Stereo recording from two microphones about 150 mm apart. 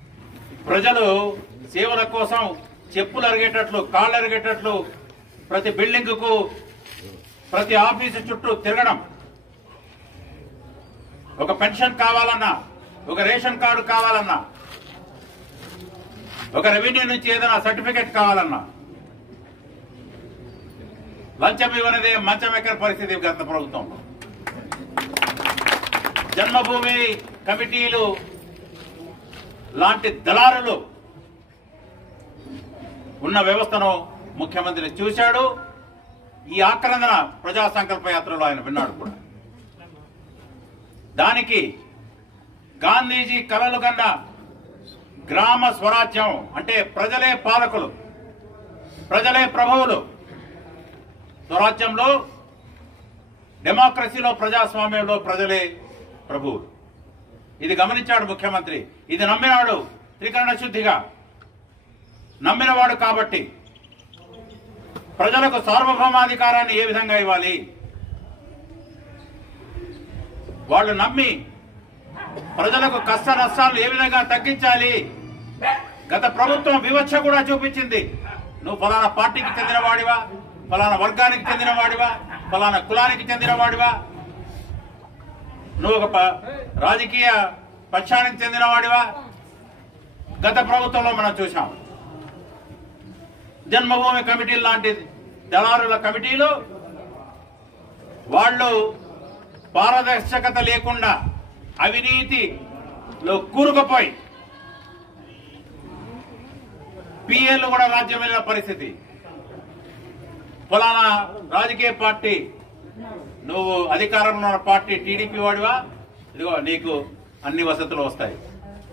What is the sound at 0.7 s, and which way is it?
A man's voice, 10° right (ahead or behind).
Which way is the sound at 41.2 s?
15° right (ahead or behind).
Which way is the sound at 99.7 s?
20° right (ahead or behind).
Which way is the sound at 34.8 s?
40° left (ahead or behind).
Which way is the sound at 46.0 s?
10° right (ahead or behind).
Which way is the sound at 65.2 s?
15° right (ahead or behind).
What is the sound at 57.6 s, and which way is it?
A man's voice, 10° right (ahead or behind).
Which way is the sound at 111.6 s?
10° right (ahead or behind).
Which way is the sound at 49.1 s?
10° right (ahead or behind).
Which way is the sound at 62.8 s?
15° right (ahead or behind).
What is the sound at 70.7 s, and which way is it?
A man's voice, 15° right (ahead or behind).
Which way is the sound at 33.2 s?
10° right (ahead or behind).